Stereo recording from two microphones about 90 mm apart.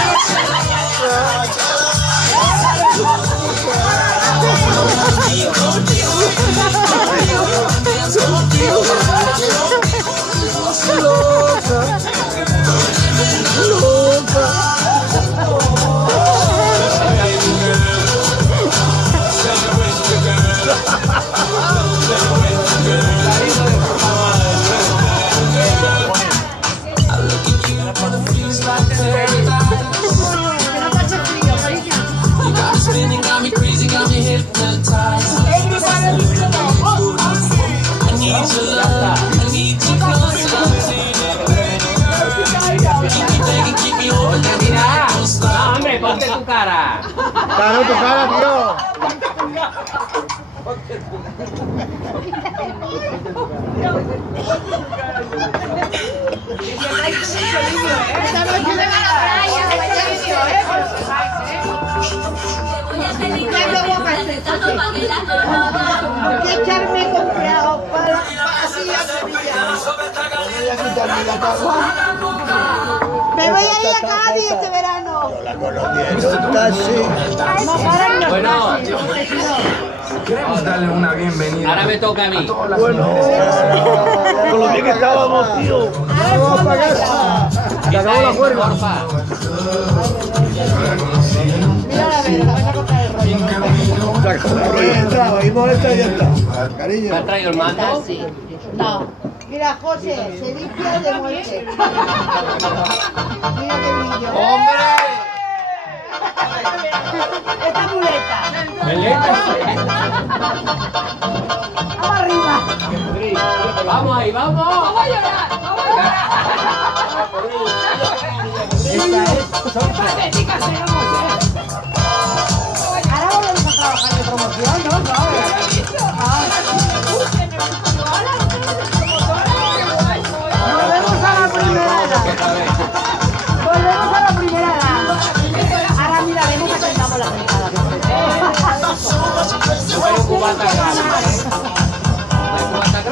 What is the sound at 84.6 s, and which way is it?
Speech, 5° left (ahead or behind).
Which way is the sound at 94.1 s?
15° left (ahead or behind).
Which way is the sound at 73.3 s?
25° left (ahead or behind).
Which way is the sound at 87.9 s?
5° left (ahead or behind).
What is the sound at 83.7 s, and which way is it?
Music, 30° right (ahead or behind).